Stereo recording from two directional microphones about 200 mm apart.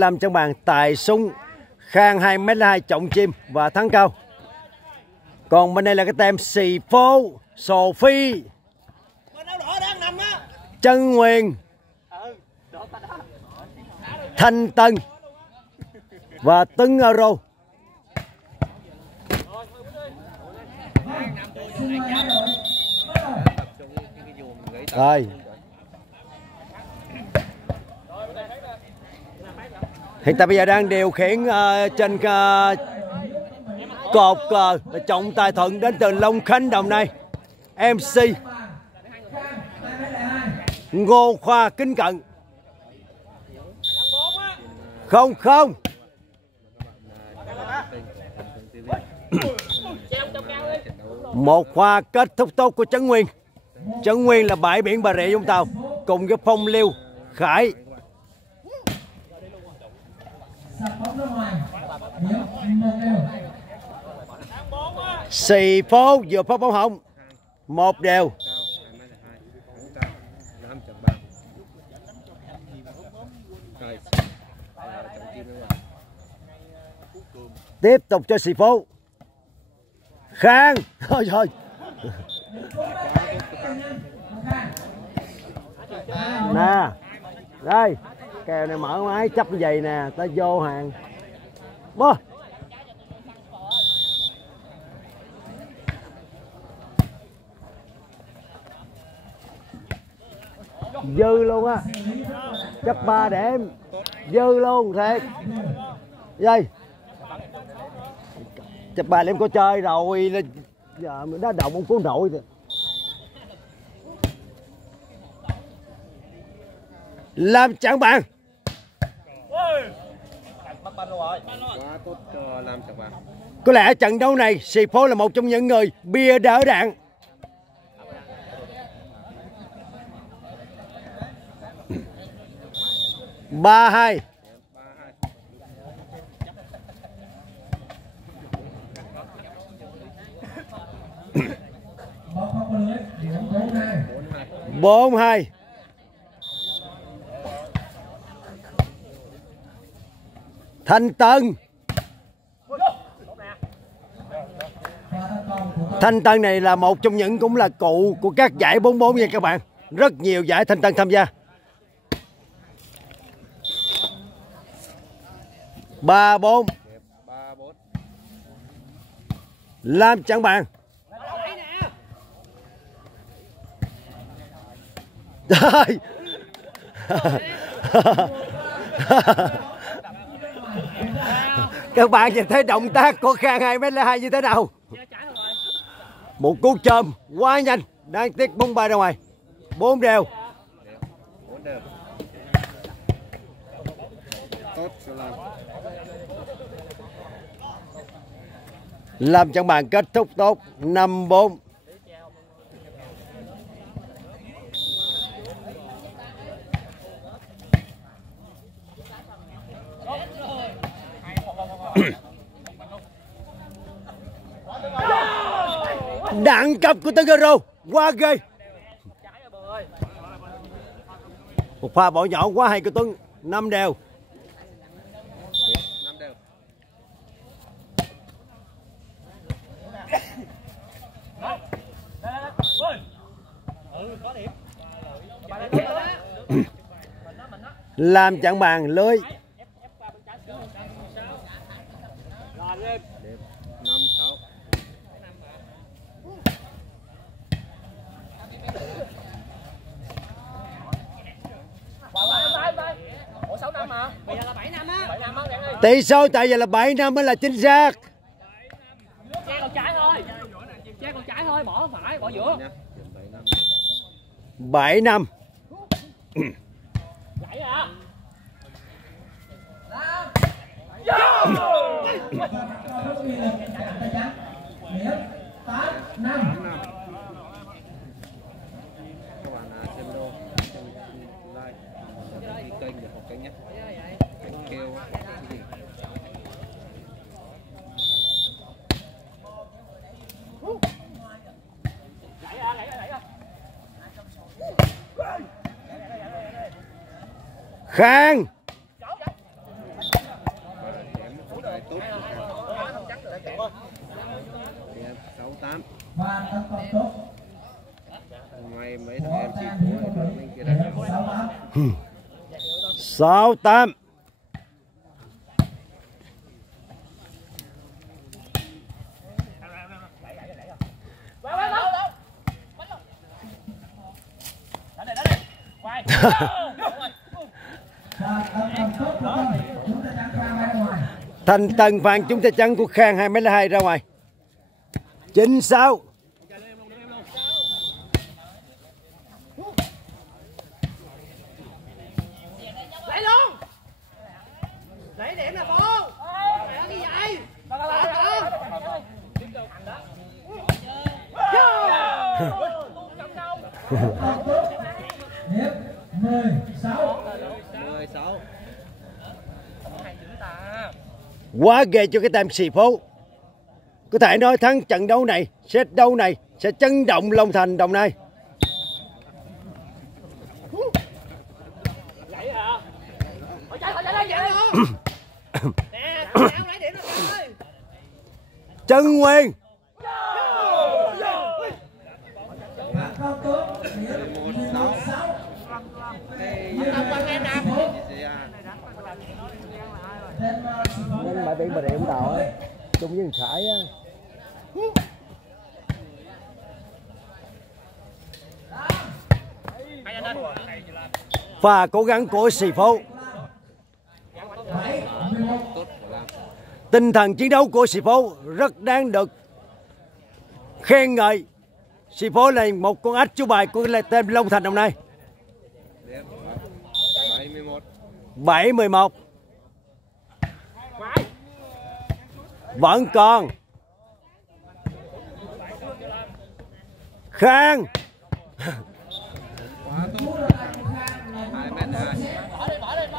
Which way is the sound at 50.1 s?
25° right (ahead or behind).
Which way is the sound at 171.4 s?
50° right (ahead or behind).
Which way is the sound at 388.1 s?
60° right (ahead or behind).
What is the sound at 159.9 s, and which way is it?
A man's voice, centre (ahead or behind).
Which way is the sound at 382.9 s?
25° right (ahead or behind).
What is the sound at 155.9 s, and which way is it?
Speech, 5° left (ahead or behind).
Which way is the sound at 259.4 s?
45° right (ahead or behind).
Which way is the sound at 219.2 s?
10° right (ahead or behind).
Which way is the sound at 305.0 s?
60° right (ahead or behind).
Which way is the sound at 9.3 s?
45° right (ahead or behind).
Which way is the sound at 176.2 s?
Centre (ahead or behind).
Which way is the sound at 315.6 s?
20° right (ahead or behind).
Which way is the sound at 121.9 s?
55° right (ahead or behind).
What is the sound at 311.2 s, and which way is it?
Speech, 25° right (ahead or behind).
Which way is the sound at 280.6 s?
55° right (ahead or behind).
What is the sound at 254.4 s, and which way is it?
Speech, 50° right (ahead or behind).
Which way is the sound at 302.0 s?
30° right (ahead or behind).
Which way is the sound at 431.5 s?
60° right (ahead or behind).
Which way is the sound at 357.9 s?
60° right (ahead or behind).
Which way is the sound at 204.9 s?
20° left (ahead or behind).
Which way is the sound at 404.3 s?
10° right (ahead or behind).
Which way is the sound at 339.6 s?
40° right (ahead or behind).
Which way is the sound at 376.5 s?
50° right (ahead or behind).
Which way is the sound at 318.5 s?
10° left (ahead or behind).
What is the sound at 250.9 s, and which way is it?
Basketball bounce, 15° right (ahead or behind).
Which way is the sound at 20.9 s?
40° right (ahead or behind).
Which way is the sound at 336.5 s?
55° right (ahead or behind).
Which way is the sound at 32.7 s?
15° right (ahead or behind).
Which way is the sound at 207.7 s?
5° left (ahead or behind).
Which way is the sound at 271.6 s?
20° left (ahead or behind).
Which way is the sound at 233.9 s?
40° right (ahead or behind).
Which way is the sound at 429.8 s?
60° right (ahead or behind).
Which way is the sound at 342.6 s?
25° right (ahead or behind).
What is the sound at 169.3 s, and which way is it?
Basketball bounce, centre (ahead or behind).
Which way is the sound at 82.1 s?
20° left (ahead or behind).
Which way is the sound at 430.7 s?
20° right (ahead or behind).